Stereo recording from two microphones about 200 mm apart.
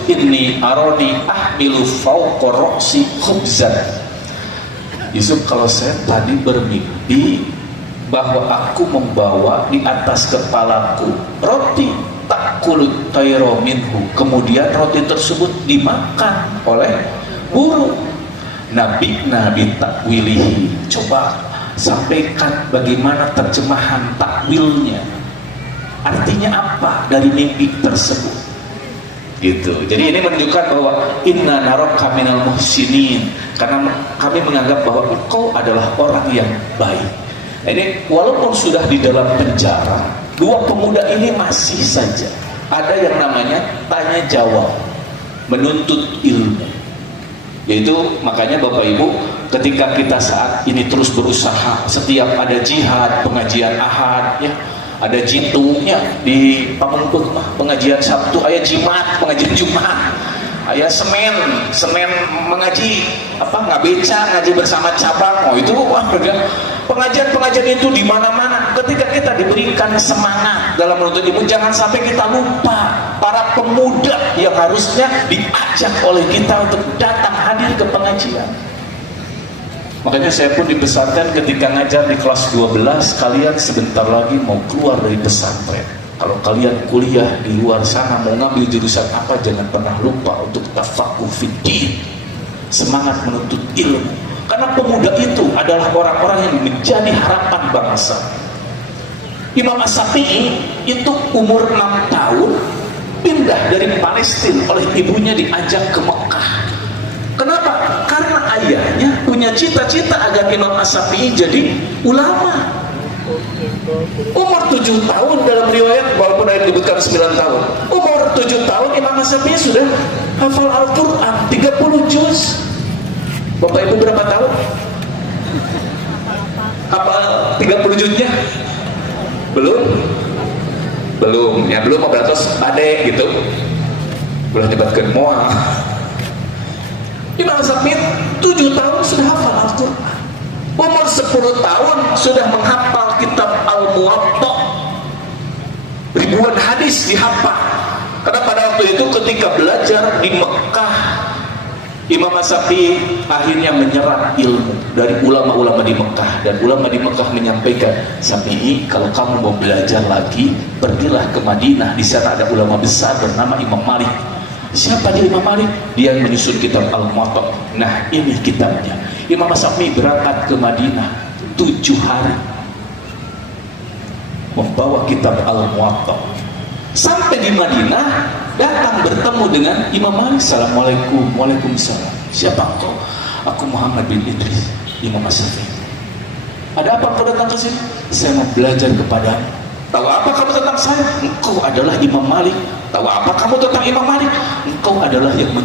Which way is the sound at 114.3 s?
45° left (ahead or behind).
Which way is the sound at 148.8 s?
40° left (ahead or behind).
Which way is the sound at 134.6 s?
45° left (ahead or behind).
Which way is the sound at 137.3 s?
45° left (ahead or behind).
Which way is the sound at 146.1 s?
50° left (ahead or behind).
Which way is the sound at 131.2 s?
50° left (ahead or behind).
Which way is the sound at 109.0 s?
60° left (ahead or behind).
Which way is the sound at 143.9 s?
60° left (ahead or behind).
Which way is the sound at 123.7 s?
50° left (ahead or behind).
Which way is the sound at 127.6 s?
50° left (ahead or behind).